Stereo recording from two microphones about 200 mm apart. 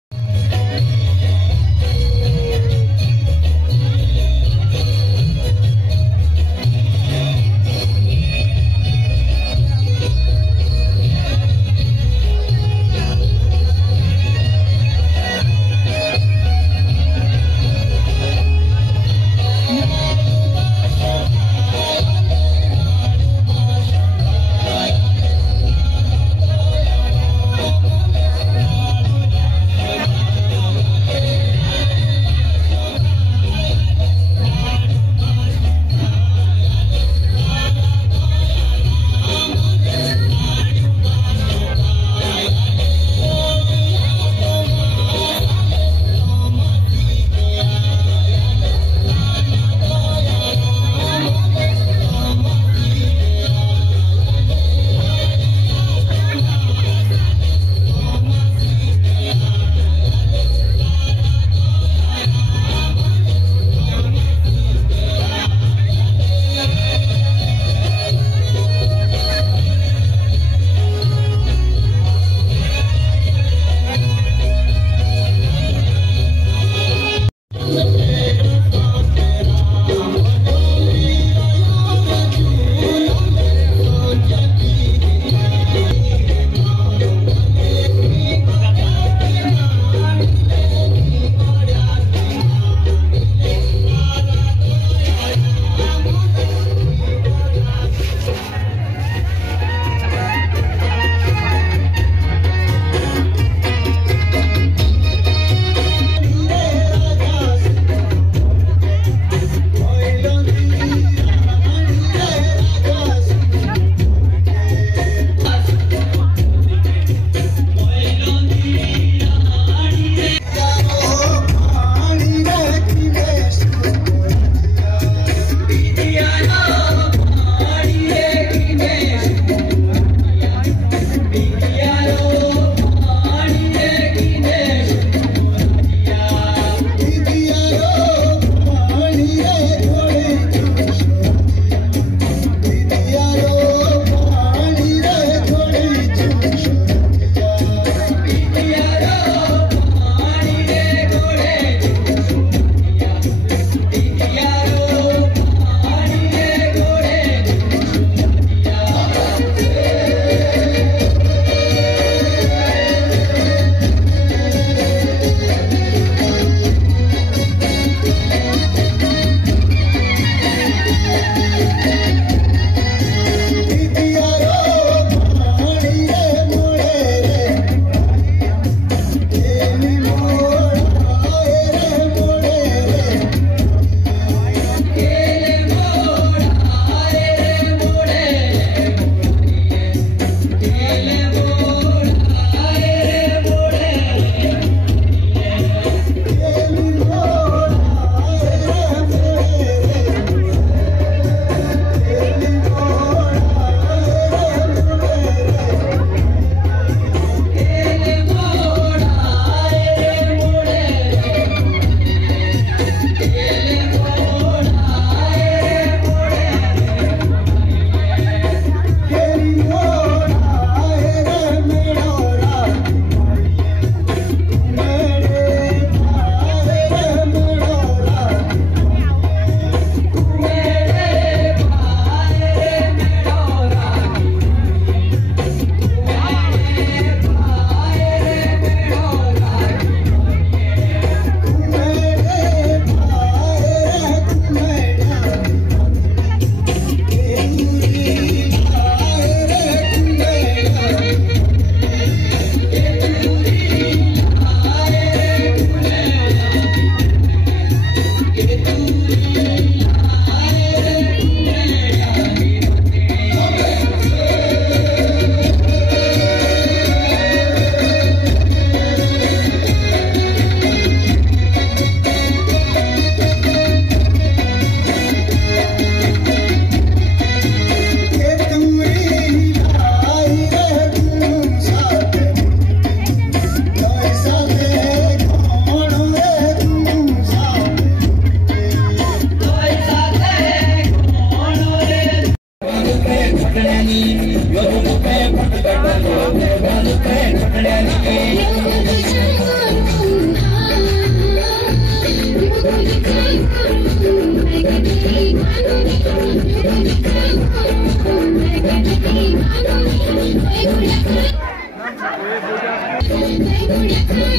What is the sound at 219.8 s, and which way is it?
Music, centre (ahead or behind).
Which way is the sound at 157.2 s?
55° left (ahead or behind).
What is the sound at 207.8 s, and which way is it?
Music, 20° right (ahead or behind).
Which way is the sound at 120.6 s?
55° left (ahead or behind).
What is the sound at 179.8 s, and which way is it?
Music, 50° left (ahead or behind).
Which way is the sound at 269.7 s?
60° left (ahead or behind).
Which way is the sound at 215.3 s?
20° right (ahead or behind).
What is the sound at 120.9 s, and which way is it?
Music, 35° left (ahead or behind).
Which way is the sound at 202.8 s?
15° right (ahead or behind).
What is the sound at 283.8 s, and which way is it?
Music, 45° left (ahead or behind).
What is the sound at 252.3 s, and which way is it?
Music, 60° left (ahead or behind).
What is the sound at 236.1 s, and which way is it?
Music, 5° left (ahead or behind).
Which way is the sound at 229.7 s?
10° right (ahead or behind).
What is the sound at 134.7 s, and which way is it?
Music, 55° left (ahead or behind).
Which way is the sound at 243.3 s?
20° left (ahead or behind).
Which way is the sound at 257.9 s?
55° left (ahead or behind).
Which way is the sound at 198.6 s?
15° right (ahead or behind).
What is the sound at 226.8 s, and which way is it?
Music, 10° right (ahead or behind).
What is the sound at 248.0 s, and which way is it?
Music, 50° left (ahead or behind).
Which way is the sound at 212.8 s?
60° right (ahead or behind).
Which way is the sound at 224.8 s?
10° right (ahead or behind).